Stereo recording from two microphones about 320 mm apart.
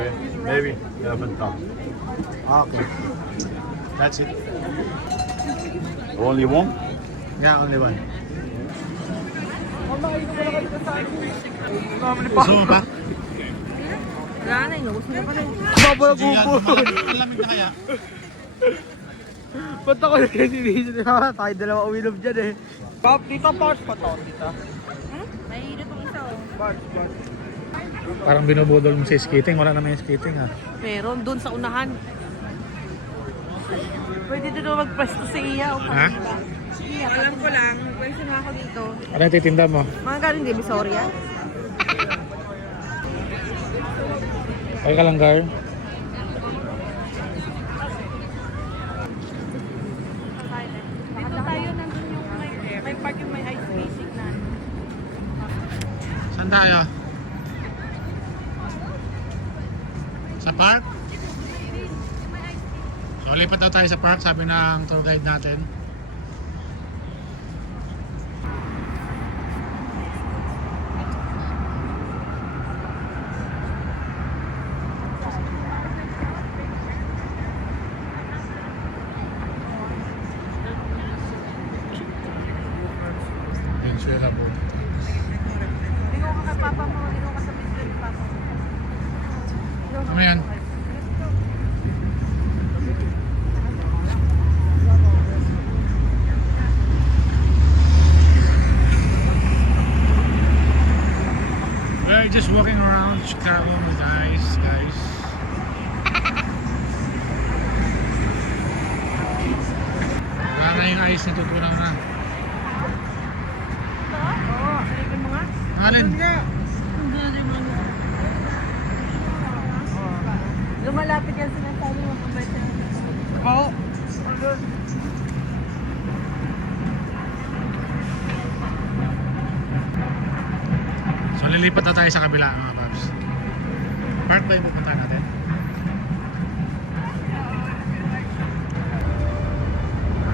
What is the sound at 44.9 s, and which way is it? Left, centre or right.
A man's voice, left.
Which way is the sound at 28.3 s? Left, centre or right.
Left.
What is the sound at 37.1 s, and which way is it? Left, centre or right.
A man's voice, left.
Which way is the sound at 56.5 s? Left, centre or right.
Right.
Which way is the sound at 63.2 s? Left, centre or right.
Right.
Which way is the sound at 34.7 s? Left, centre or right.
Centre.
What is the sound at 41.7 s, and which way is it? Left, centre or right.
Sheep, centre.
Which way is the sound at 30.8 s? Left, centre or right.
Centre.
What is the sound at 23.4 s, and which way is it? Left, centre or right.
Speech, left.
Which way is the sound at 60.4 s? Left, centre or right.
Right.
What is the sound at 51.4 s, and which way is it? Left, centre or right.
Vehicle, centre.